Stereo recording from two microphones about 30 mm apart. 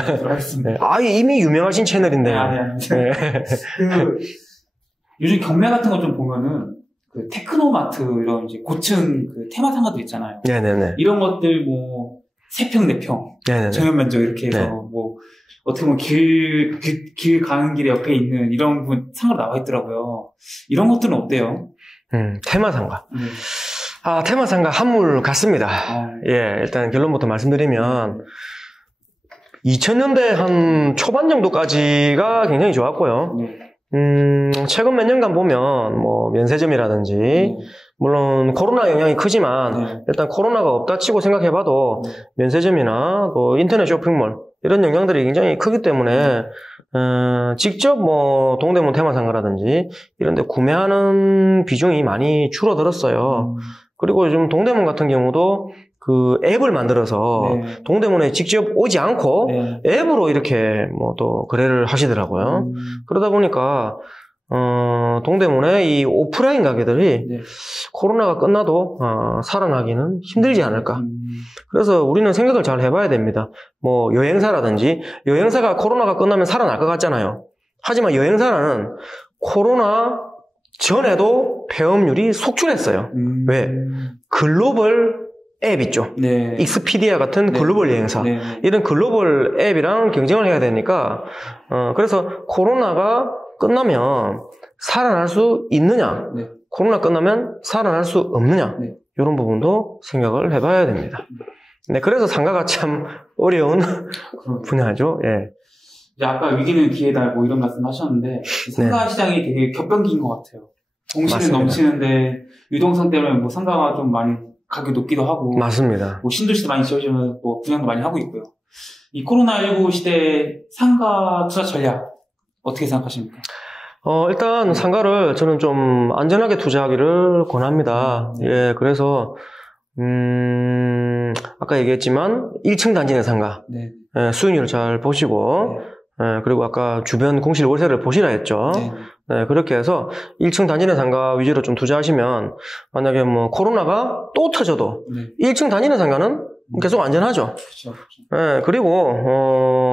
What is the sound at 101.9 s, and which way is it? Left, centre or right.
Speech, centre.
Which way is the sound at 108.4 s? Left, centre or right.
Centre.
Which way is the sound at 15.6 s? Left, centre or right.
Centre.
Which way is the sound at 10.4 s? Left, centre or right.
Centre.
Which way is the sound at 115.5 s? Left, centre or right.
Centre.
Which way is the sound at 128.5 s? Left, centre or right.
Centre.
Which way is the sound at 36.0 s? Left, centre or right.
Right.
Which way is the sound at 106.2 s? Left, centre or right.
Centre.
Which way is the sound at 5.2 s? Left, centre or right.
Centre.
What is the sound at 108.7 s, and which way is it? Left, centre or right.
Speech, centre.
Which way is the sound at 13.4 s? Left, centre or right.
Centre.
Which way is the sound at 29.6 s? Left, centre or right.
Centre.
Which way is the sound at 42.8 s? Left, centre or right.
Centre.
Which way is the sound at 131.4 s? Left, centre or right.
Centre.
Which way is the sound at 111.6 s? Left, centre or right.
Centre.